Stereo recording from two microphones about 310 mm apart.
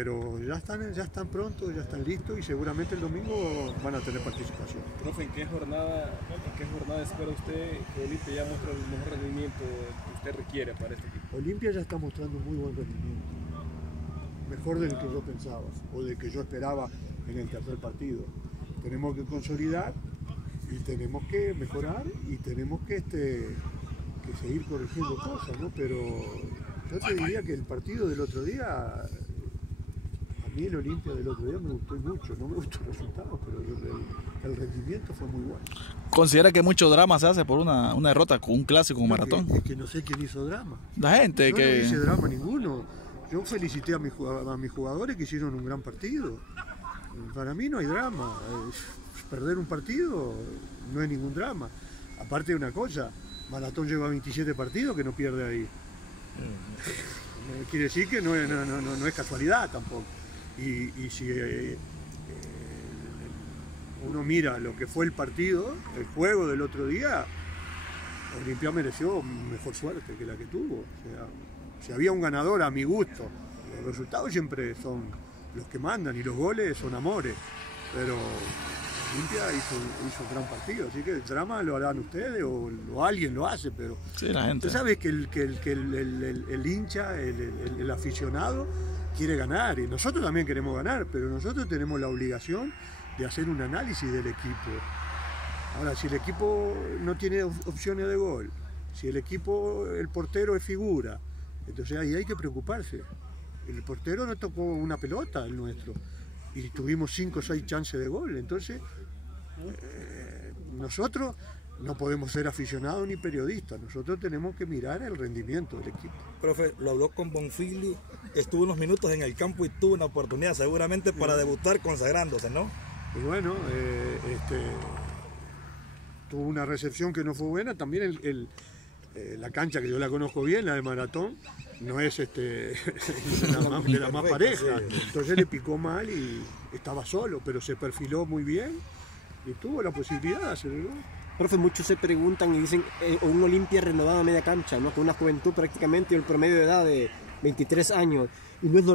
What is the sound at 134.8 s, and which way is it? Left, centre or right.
Speech, centre.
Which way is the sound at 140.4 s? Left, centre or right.
Centre.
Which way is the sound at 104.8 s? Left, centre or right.
Centre.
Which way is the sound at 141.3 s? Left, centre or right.
Left.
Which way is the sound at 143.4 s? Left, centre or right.
Left.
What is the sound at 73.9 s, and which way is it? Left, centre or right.
Speech, centre.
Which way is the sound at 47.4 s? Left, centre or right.
Centre.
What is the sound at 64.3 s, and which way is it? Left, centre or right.
Speech, centre.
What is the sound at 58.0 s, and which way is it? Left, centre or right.
Speech, centre.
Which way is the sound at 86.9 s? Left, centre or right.
Centre.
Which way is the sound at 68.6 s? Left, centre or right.
Centre.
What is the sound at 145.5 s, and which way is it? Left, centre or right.
Speech, left.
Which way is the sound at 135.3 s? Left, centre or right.
Centre.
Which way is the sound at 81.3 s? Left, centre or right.
Centre.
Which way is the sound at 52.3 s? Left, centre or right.
Centre.